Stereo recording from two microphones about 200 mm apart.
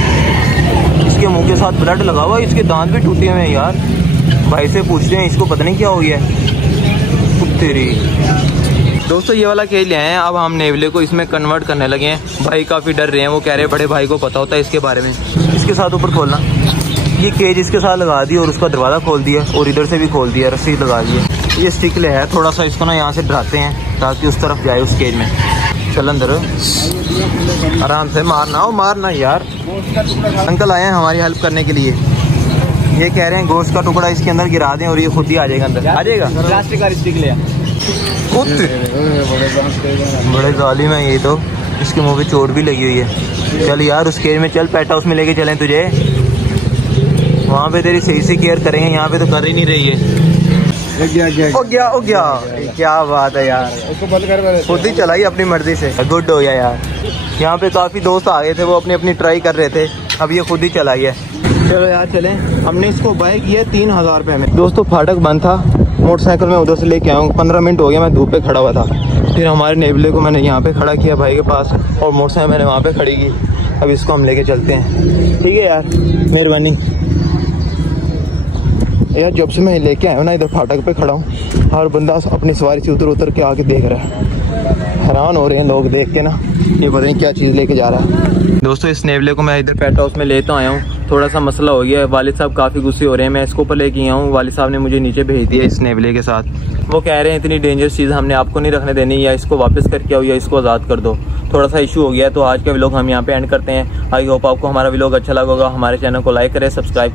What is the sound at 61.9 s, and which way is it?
Speech, 30° right (ahead or behind).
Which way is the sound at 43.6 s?
15° left (ahead or behind).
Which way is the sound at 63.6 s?
30° right (ahead or behind).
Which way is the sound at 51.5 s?
10° left (ahead or behind).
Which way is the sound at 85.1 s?
30° right (ahead or behind).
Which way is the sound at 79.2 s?
30° right (ahead or behind).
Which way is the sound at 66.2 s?
25° right (ahead or behind).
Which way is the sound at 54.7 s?
15° left (ahead or behind).